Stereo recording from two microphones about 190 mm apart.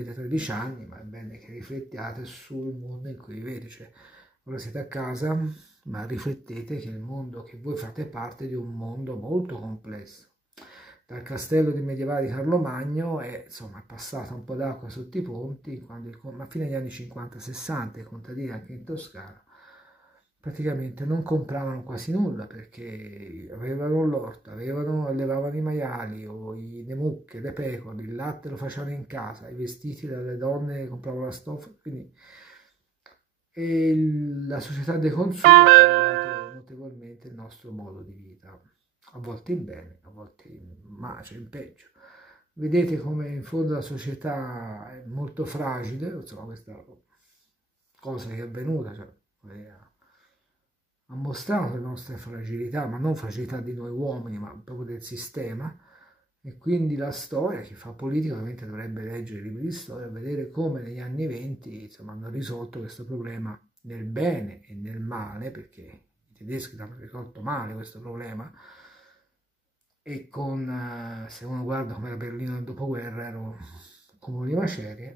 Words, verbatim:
Avete tredici anni, ma è bene che riflettiate sul mondo in cui vivete, cioè ora siete a casa, ma riflettete che il mondo, che voi fate parte di un mondo molto complesso. Dal castello di medievale di Carlo Magno è insomma passata un po' d'acqua sotto i ponti, quando il, ma a fine degli anni cinquanta sessanta i contadini anche in Toscana praticamente non compravano quasi nulla perché avevano l'orto, avevano, allevavano i maiali o i, le mucche, le pecore, il latte lo facevano in casa, i vestiti dalle donne compravano la stoffa, quindi e il, la società dei consumi ha cambiato notevolmente il nostro modo di vita. A volte in bene, a volte in, ma cioè in peggio. Vedete come in fondo la società è molto fragile, insomma questa cosa che è avvenuta cioè, ha, ha mostrato le nostre fragilità, ma non fragilità di noi uomini, ma proprio del sistema, e quindi la storia, chi fa politica ovviamente dovrebbe leggere i libri di storia, vedere come negli anni venti insomma, hanno risolto questo problema nel bene e nel male, perché i tedeschi hanno risolto male questo problema, e con, se uno guarda come era Berlino nel dopoguerra, erano comuni macerie,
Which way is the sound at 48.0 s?
5° right (ahead or behind).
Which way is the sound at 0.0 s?
5° right (ahead or behind).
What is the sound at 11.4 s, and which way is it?
Speech, 10° right (ahead or behind).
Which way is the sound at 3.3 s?
5° right (ahead or behind).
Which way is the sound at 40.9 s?
10° right (ahead or behind).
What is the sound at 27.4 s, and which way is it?
Speech, 5° right (ahead or behind).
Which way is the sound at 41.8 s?
Centre (ahead or behind).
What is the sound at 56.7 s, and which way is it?
Speech, centre (ahead or behind).